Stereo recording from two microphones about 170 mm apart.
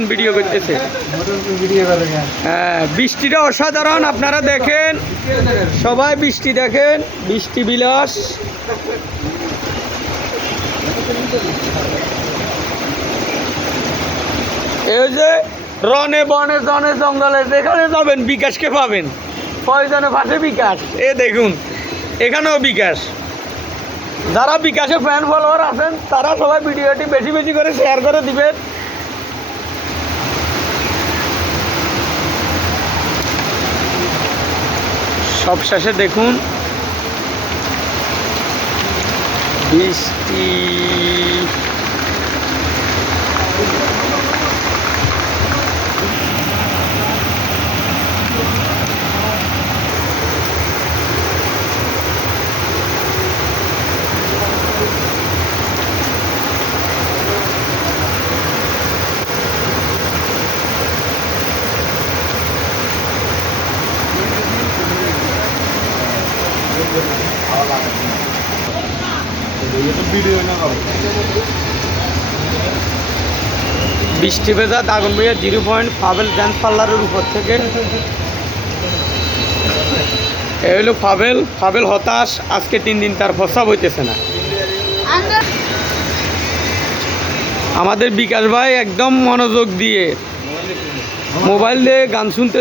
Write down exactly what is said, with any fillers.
video করতেছে হ্যাঁ বৃষ্টিটা অসাধারণ আপনারা দেখেন সবাই বৃষ্টি দেখেন বৃষ্টি বিলাস এই যে রনে বনে জনে জঙ্গলে যেখানে যাবেন বিকাশকে পাবেন প্রয়োজনে পাশে বিকাশ এ দেখুন এখানেও বিকাশ যারা বিকাশে ফ্যান ফলোয়ার আছেন তারা সবাই ভিডিওটি বেশি বেশি করে শেয়ার করে দিবেন সব শেষে দেখুন বৃষ্টি বৃষ্টি ভেজা Daganbhuiyan zero point Pavel dance পার্লারের উপর থেকে এই হলো পাবেল পাবেল হতাশ আজকে তিন দিন তার প্রস্রাব হইতেছে না আমাদের বিকাশ ভাই একদম মনোযোগ দিয়ে মোবাইল দিয়ে গান শুনতে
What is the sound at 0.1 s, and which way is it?
A man's voice, 10° left (ahead or behind).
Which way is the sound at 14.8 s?
20° left (ahead or behind).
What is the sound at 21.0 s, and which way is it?
A man's voice, centre (ahead or behind).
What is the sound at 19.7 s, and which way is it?
A man's voice, 20° right (ahead or behind).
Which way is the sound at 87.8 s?
5° left (ahead or behind).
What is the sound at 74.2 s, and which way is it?
Speech, centre (ahead or behind).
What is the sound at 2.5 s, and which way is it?
A man's voice, 5° left (ahead or behind).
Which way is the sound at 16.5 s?
20° right (ahead or behind).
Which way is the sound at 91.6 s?
10° left (ahead or behind).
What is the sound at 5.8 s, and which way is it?
Speech, 25° left (ahead or behind).